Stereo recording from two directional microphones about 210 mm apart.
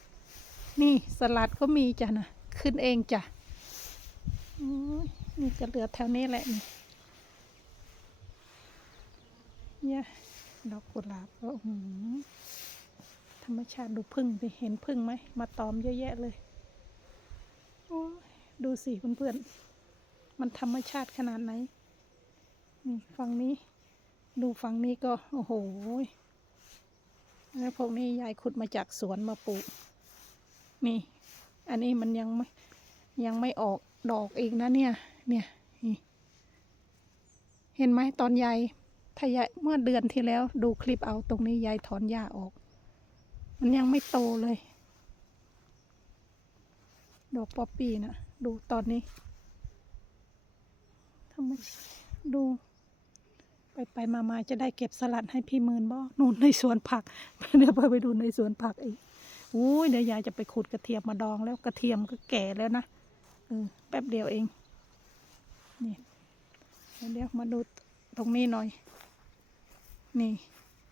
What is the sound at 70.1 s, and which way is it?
Speech, 5° left (ahead or behind).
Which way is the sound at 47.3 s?
5° left (ahead or behind).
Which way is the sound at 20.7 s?
30° left (ahead or behind).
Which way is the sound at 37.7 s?
Centre (ahead or behind).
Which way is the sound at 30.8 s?
Centre (ahead or behind).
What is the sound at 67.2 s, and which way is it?
Speech, 5° left (ahead or behind).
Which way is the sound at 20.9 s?
5° left (ahead or behind).